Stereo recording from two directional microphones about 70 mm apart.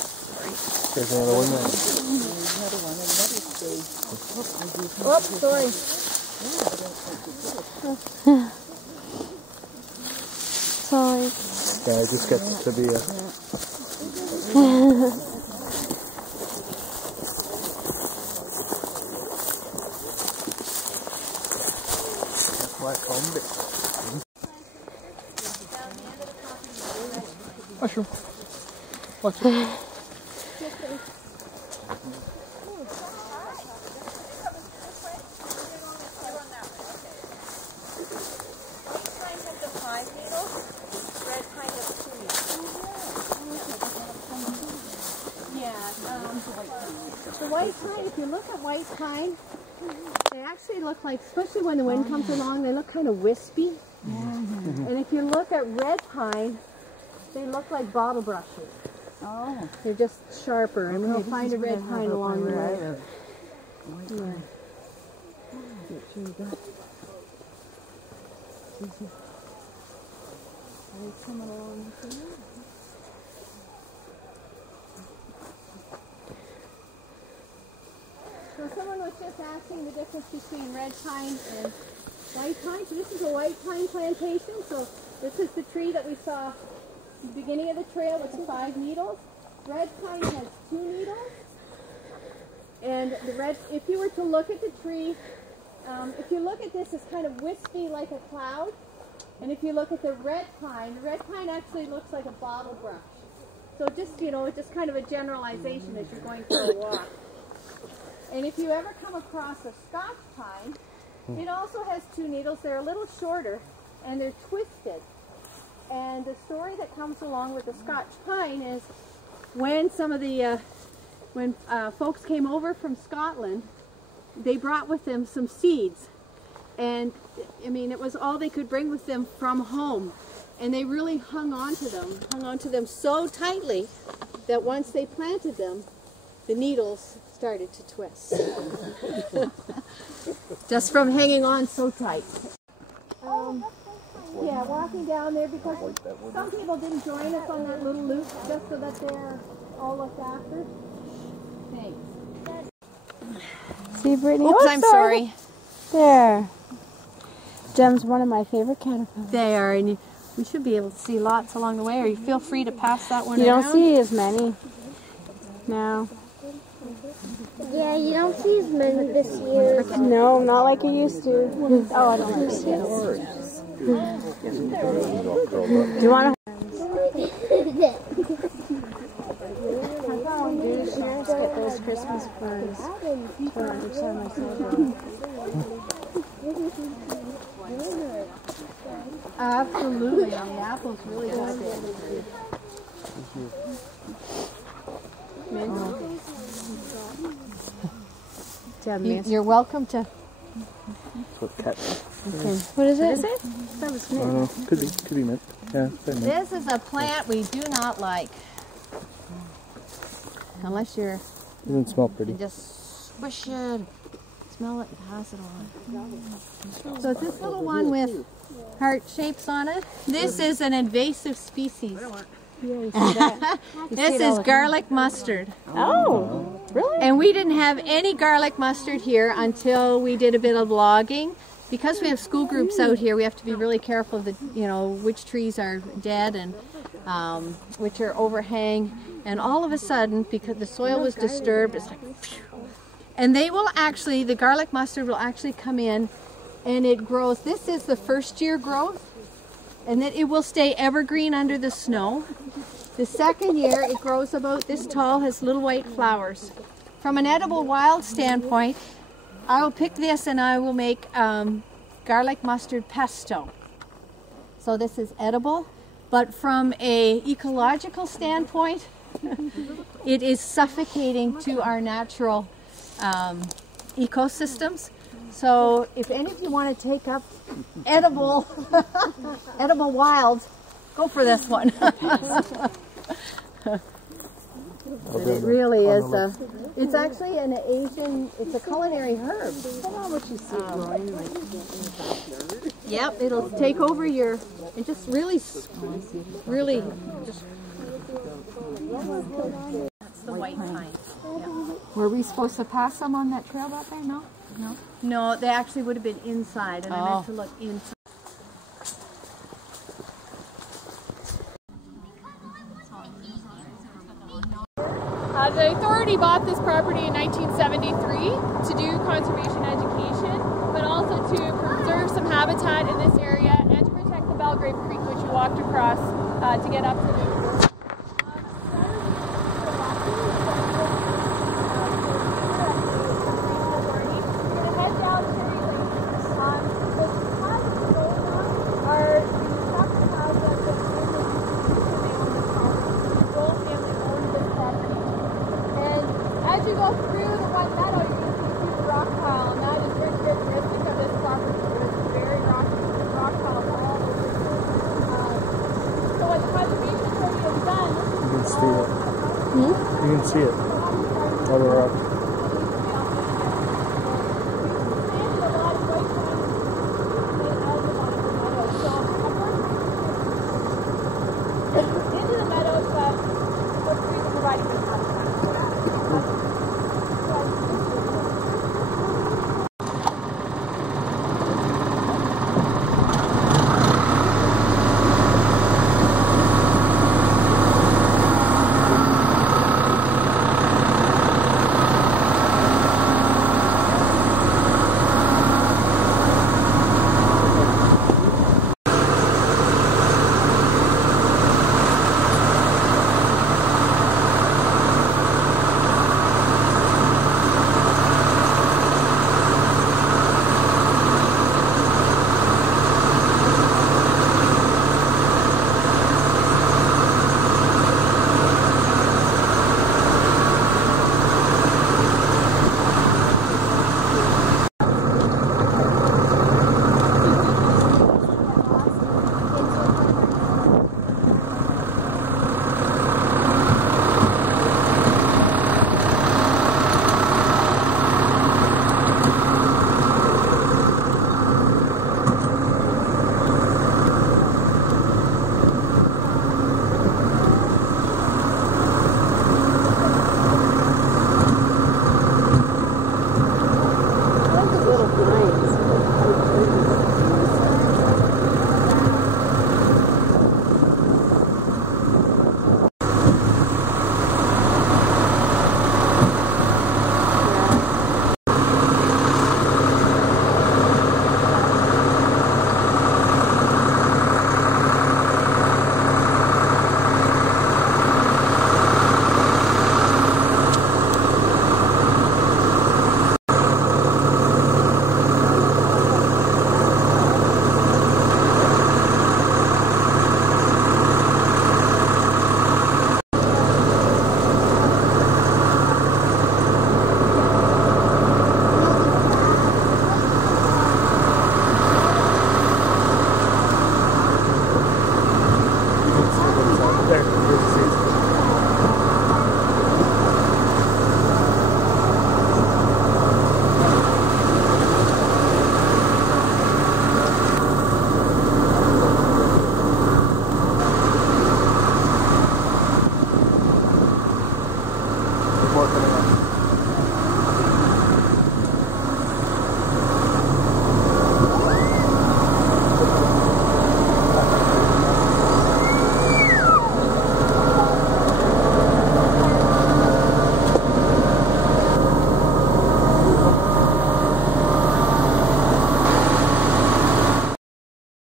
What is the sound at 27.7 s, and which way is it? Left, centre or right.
Bee, left.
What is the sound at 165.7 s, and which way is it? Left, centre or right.
Speech, left.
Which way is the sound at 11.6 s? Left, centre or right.
Left.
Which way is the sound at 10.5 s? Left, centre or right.
Centre.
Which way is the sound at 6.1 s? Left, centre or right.
Centre.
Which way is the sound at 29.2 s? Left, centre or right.
Centre.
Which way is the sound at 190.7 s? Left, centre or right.
Left.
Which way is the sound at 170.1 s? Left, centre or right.
Left.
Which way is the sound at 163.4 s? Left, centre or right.
Left.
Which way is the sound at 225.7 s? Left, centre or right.
Left.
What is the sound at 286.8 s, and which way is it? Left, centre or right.
Speech, left.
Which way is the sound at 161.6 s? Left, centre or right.
Centre.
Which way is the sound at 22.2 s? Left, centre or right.
Left.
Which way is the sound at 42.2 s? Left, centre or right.
Centre.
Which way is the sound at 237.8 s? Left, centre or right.
Left.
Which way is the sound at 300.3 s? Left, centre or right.
Right.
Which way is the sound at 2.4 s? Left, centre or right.
Centre.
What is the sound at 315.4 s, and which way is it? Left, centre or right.
Speech, left.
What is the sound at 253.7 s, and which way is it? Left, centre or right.
A woman's voice, centre.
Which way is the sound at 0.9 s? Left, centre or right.
Centre.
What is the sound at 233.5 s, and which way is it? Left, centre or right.
A woman's voice, centre.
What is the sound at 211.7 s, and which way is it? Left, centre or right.
Speech, left.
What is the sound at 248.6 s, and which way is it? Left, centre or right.
Speech, left.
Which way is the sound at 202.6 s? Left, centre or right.
Centre.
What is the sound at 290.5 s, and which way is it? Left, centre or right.
Speech, centre.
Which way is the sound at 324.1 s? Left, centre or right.
Centre.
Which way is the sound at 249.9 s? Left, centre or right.
Centre.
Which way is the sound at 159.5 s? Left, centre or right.
Centre.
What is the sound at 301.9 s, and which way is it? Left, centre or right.
A woman's voice, right.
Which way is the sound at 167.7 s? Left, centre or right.
Right.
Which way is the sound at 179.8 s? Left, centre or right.
Left.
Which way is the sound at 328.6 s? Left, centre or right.
Right.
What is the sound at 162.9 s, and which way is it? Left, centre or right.
Speech, centre.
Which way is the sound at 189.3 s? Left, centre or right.
Left.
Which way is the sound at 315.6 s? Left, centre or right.
Centre.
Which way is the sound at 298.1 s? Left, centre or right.
Centre.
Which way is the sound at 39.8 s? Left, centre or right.
Left.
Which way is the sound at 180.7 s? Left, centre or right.
Left.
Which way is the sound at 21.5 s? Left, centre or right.
Left.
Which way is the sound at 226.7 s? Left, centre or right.
Centre.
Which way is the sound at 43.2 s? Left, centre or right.
Left.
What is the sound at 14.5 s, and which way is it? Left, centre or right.
Insect, centre.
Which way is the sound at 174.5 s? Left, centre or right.
Right.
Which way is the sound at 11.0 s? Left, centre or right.
Left.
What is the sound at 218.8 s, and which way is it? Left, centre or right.
Speech, centre.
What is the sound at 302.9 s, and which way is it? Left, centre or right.
Speech, right.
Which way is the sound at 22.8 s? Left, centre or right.
Left.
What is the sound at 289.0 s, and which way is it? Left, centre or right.
Speech, left.